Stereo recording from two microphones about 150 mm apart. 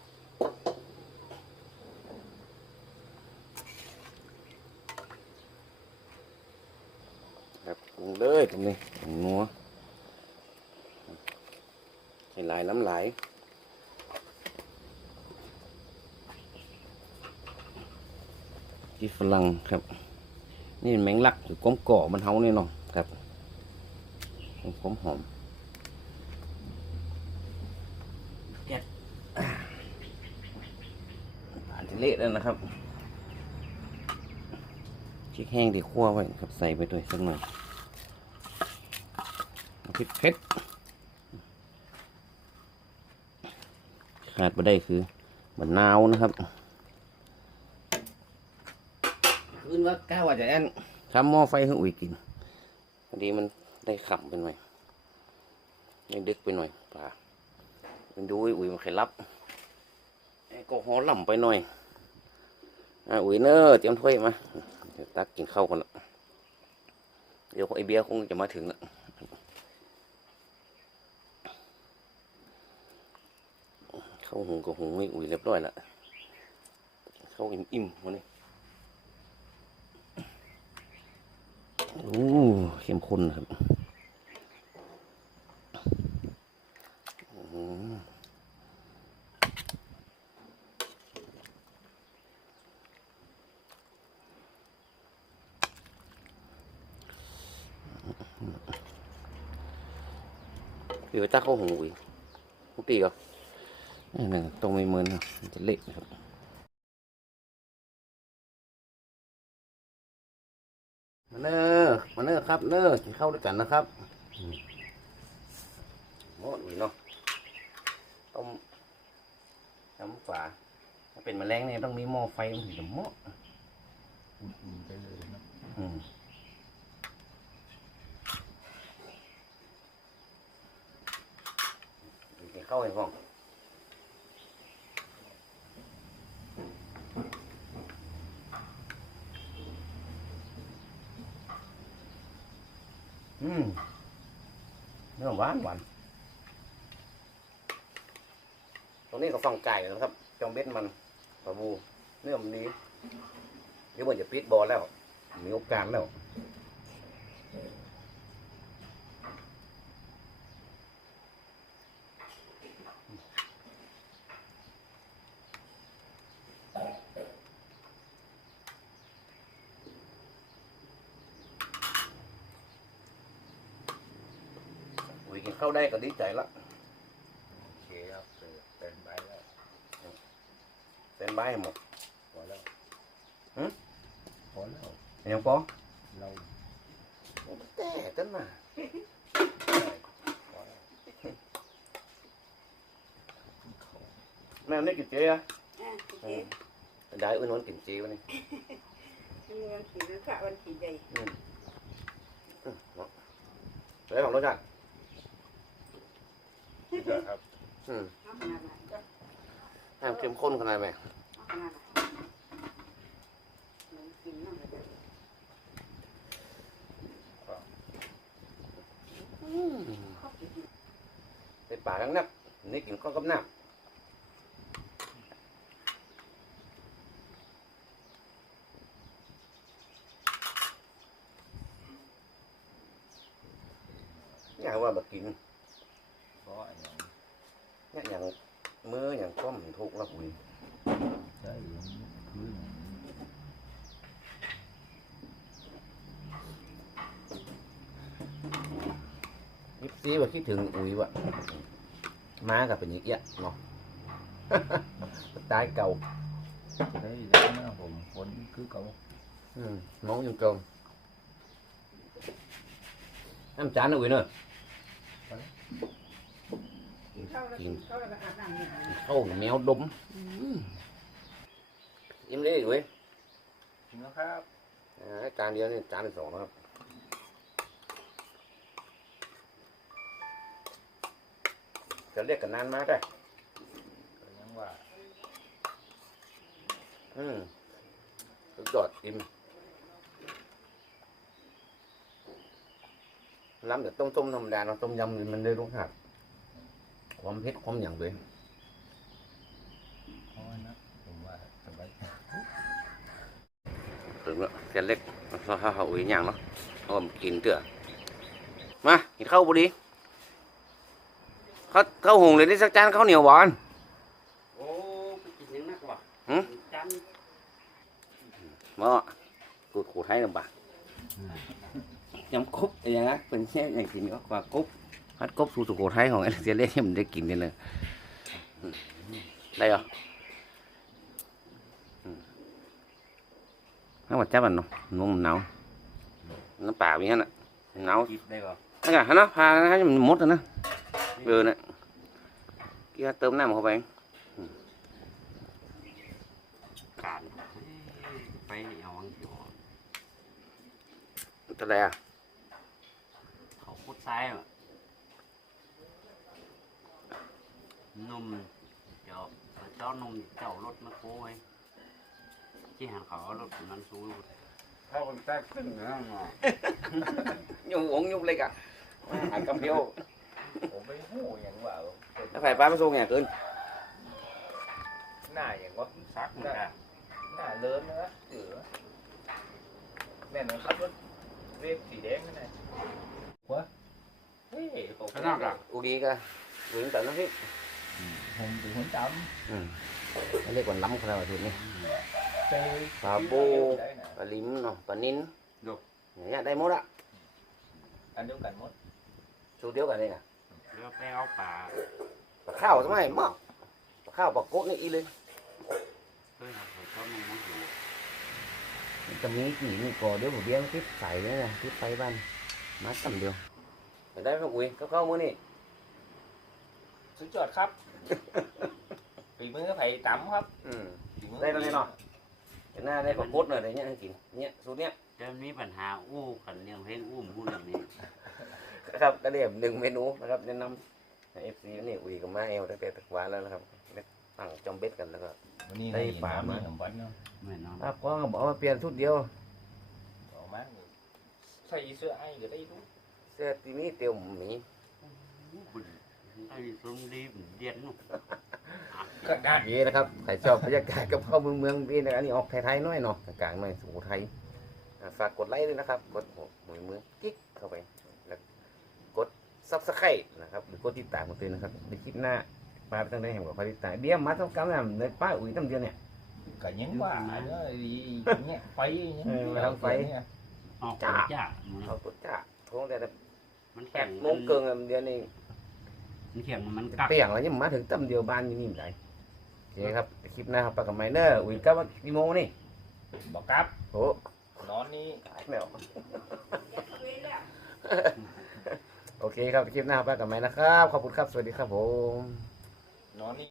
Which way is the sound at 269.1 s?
30° right (ahead or behind).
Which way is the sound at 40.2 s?
45° right (ahead or behind).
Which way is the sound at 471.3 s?
5° right (ahead or behind).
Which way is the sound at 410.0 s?
20° right (ahead or behind).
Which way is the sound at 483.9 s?
20° right (ahead or behind).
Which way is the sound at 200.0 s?
50° right (ahead or behind).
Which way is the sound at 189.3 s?
10° right (ahead or behind).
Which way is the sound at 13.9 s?
70° right (ahead or behind).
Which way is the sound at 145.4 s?
15° right (ahead or behind).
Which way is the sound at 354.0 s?
5° left (ahead or behind).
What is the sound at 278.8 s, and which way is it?
Tick-tock, 15° right (ahead or behind).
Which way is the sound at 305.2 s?
5° left (ahead or behind).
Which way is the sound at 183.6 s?
20° right (ahead or behind).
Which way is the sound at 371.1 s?
Centre (ahead or behind).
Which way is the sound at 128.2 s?
15° left (ahead or behind).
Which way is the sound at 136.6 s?
60° right (ahead or behind).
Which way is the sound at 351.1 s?
5° left (ahead or behind).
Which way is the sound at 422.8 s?
10° right (ahead or behind).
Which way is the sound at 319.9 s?
30° left (ahead or behind).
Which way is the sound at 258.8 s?
25° left (ahead or behind).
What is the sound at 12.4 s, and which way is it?
Speech, 30° right (ahead or behind).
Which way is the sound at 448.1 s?
20° right (ahead or behind).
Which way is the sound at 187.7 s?
25° right (ahead or behind).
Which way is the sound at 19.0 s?
45° right (ahead or behind).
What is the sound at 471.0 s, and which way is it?
Speech, 20° right (ahead or behind).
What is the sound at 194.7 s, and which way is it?
Speech, 20° right (ahead or behind).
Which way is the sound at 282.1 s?
20° right (ahead or behind).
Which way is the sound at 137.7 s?
60° right (ahead or behind).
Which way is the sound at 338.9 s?
5° right (ahead or behind).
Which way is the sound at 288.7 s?
25° right (ahead or behind).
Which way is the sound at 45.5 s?
25° right (ahead or behind).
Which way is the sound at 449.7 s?
25° right (ahead or behind).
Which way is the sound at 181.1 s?
20° right (ahead or behind).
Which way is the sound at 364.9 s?
15° left (ahead or behind).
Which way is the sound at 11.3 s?
65° right (ahead or behind).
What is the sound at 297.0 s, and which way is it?
A man's voice, 25° right (ahead or behind).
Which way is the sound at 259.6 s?
25° right (ahead or behind).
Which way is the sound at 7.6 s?
25° right (ahead or behind).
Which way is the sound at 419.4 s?
25° left (ahead or behind).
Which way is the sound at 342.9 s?
5° right (ahead or behind).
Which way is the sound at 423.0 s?
5° right (ahead or behind).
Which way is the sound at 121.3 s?
10° right (ahead or behind).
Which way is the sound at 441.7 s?
30° left (ahead or behind).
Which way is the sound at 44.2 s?
40° right (ahead or behind).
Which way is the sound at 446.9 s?
5° right (ahead or behind).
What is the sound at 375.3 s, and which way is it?
Speech, 15° right (ahead or behind).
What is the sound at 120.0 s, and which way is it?
Speech, 15° right (ahead or behind).